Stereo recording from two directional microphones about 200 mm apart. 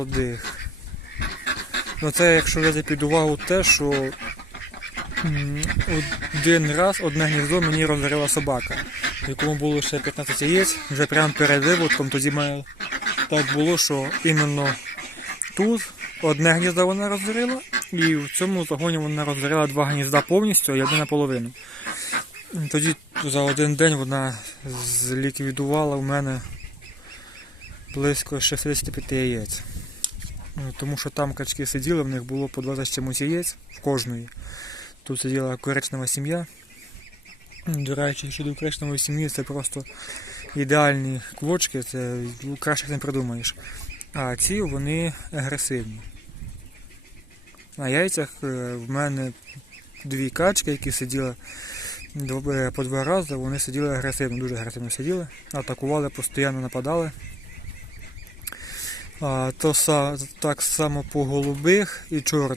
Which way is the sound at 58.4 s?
15° left (ahead or behind).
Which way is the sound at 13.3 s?
30° left (ahead or behind).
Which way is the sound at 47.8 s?
15° left (ahead or behind).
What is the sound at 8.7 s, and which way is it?
Speech, 65° left (ahead or behind).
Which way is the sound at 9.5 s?
25° left (ahead or behind).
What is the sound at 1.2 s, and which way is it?
Pant, 60° left (ahead or behind).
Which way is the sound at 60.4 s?
20° left (ahead or behind).